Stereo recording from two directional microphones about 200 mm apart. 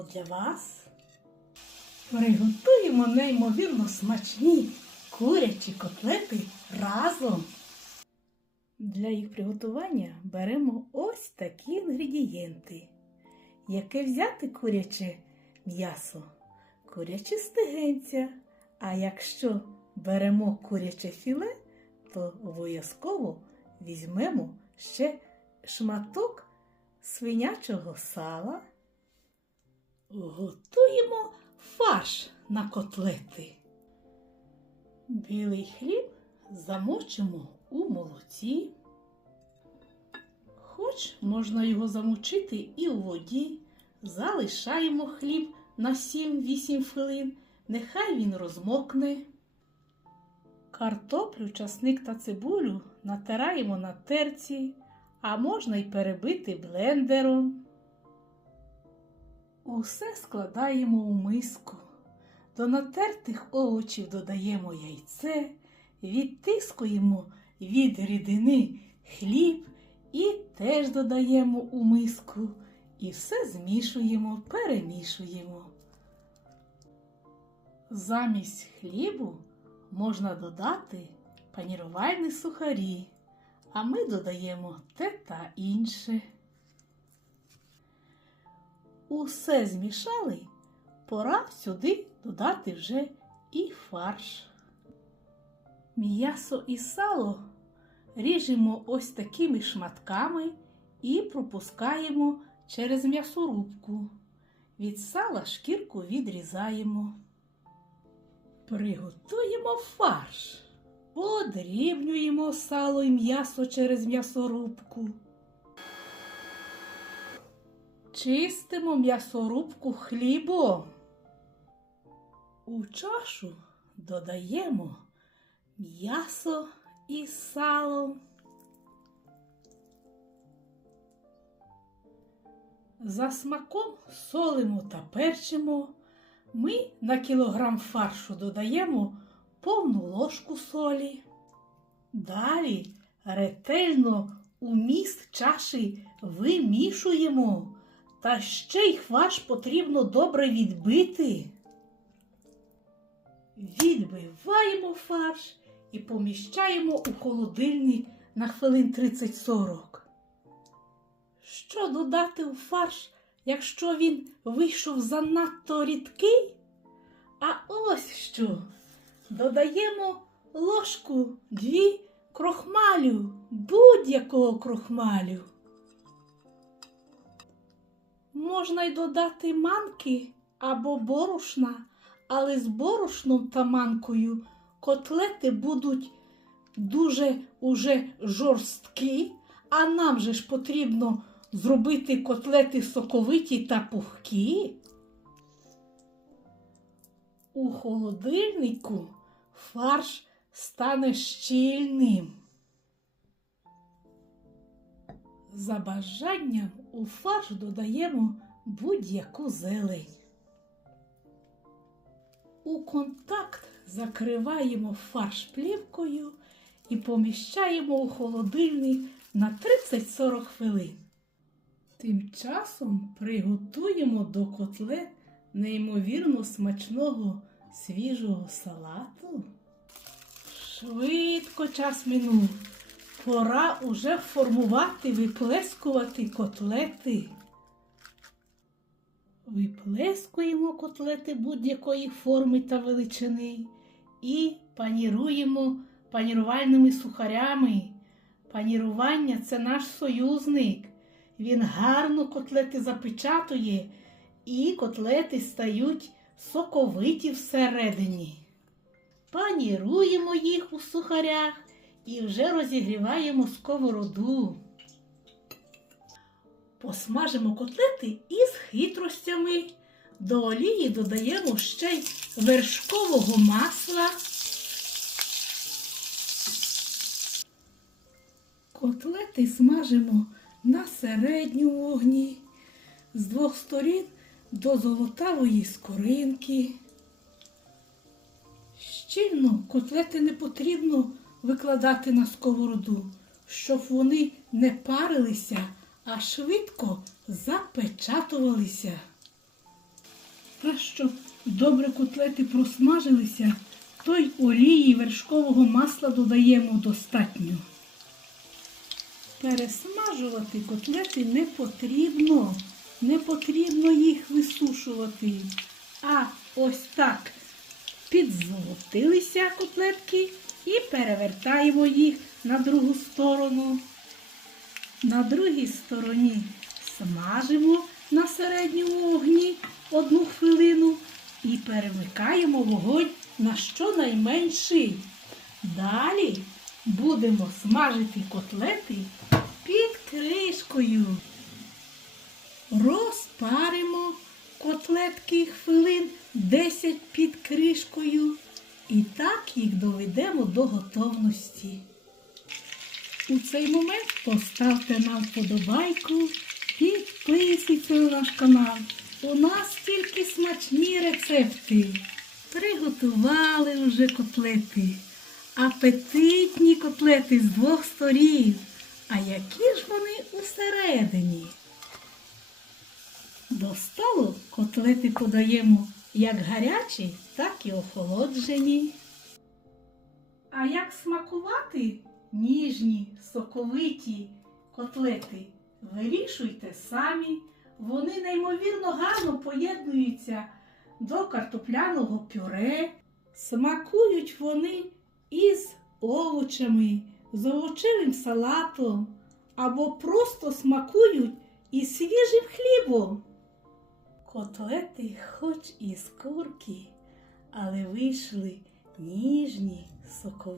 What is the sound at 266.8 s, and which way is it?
Speech, 35° left (ahead or behind).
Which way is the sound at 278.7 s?
45° left (ahead or behind).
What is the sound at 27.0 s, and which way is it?
Speech, 10° right (ahead or behind).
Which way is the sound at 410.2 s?
40° right (ahead or behind).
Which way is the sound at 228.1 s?
40° right (ahead or behind).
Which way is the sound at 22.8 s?
10° right (ahead or behind).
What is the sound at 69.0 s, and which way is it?
A woman's voice, 30° right (ahead or behind).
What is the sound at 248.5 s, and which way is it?
Speech, 40° right (ahead or behind).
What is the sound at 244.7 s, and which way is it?
Speech, 40° right (ahead or behind).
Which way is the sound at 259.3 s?
40° right (ahead or behind).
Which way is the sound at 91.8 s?
15° right (ahead or behind).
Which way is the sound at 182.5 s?
20° right (ahead or behind).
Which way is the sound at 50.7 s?
15° right (ahead or behind).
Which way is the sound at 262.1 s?
40° right (ahead or behind).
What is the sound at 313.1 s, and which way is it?
Speech, 35° right (ahead or behind).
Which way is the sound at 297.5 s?
45° left (ahead or behind).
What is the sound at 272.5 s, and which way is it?
Speech, 40° left (ahead or behind).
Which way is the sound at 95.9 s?
15° right (ahead or behind).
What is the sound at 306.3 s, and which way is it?
Speech, 45° left (ahead or behind).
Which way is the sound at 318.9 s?
45° right (ahead or behind).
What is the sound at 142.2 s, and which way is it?
Speech, 40° right (ahead or behind).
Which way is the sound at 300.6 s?
50° left (ahead or behind).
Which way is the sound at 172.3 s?
30° right (ahead or behind).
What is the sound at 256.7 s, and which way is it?
A woman's voice, 40° right (ahead or behind).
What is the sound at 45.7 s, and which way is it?
Music, 20° right (ahead or behind).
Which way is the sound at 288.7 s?
45° left (ahead or behind).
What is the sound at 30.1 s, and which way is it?
Speech, 25° right (ahead or behind).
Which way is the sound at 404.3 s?
30° right (ahead or behind).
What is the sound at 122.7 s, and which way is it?
A woman's voice, 25° right (ahead or behind).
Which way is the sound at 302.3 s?
45° left (ahead or behind).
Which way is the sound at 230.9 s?
30° right (ahead or behind).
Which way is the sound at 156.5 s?
35° right (ahead or behind).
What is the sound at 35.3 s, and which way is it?
Speech, 25° right (ahead or behind).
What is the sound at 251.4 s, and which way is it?
A woman's voice, 40° right (ahead or behind).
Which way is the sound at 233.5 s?
30° right (ahead or behind).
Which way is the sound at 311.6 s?
35° right (ahead or behind).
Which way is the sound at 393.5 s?
35° right (ahead or behind).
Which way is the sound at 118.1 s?
20° right (ahead or behind).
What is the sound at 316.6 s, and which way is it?
Speech, 50° right (ahead or behind).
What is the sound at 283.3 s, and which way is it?
A woman's voice, 45° left (ahead or behind).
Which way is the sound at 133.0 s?
35° right (ahead or behind).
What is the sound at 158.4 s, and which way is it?
Speech, 20° right (ahead or behind).